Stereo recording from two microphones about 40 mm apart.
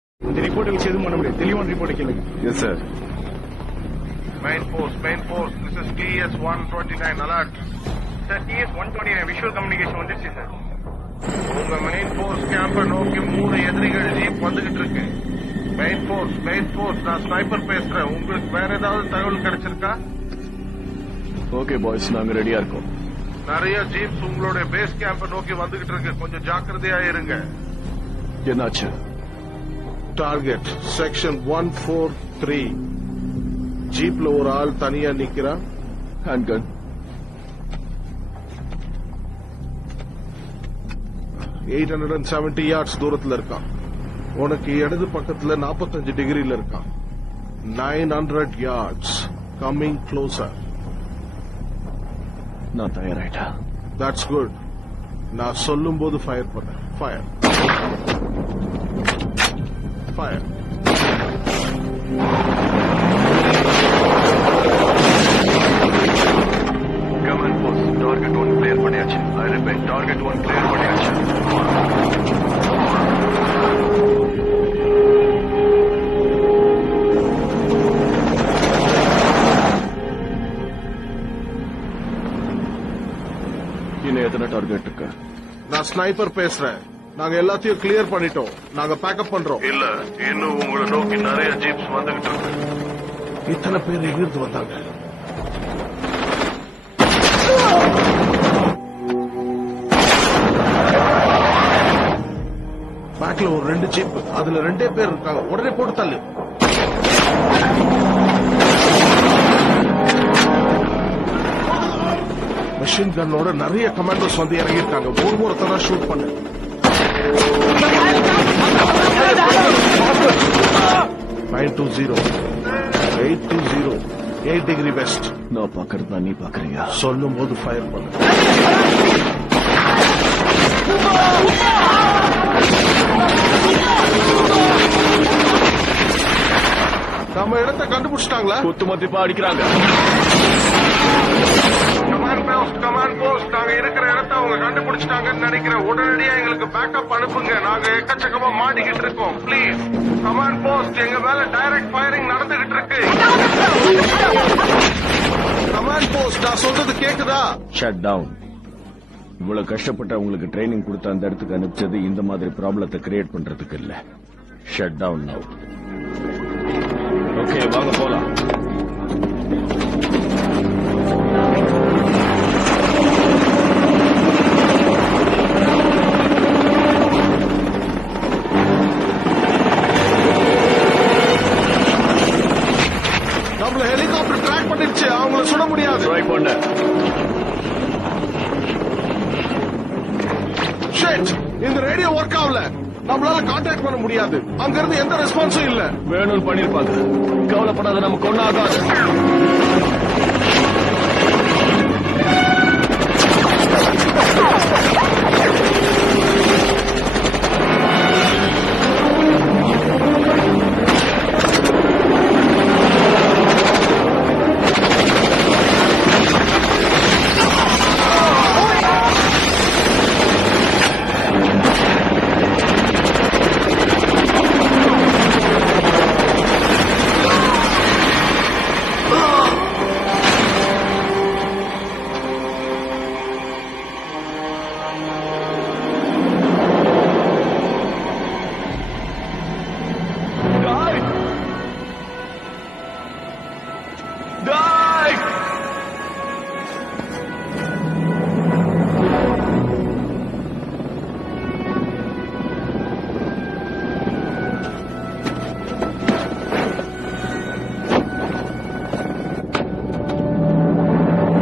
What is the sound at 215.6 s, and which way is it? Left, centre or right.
Vehicle, right.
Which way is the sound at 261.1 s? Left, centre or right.
Right.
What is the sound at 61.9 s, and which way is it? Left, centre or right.
Music, right.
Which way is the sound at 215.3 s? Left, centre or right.
Right.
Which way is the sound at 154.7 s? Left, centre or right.
Centre.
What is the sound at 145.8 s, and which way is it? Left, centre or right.
A man's voice, centre.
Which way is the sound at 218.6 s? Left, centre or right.
Centre.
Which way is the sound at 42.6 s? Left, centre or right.
Centre.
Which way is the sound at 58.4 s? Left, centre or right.
Right.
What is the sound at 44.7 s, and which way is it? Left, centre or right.
A man's voice, right.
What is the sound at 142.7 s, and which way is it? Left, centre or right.
Speech, right.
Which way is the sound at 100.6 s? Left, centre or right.
Centre.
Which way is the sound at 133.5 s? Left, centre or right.
Centre.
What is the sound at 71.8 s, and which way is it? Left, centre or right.
Vehicle, centre.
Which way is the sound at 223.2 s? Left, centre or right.
Right.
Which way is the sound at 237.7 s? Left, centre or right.
Centre.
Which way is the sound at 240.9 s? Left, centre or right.
Centre.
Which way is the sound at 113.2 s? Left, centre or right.
Right.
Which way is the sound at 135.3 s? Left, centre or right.
Centre.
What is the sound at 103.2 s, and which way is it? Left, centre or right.
A man's voice, centre.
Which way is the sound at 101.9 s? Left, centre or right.
Centre.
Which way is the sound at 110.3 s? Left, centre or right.
Centre.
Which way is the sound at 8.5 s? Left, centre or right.
Centre.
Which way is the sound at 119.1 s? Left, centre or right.
Right.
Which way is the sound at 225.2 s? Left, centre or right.
Right.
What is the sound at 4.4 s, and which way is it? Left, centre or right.
Speech, right.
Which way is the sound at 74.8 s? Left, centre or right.
Centre.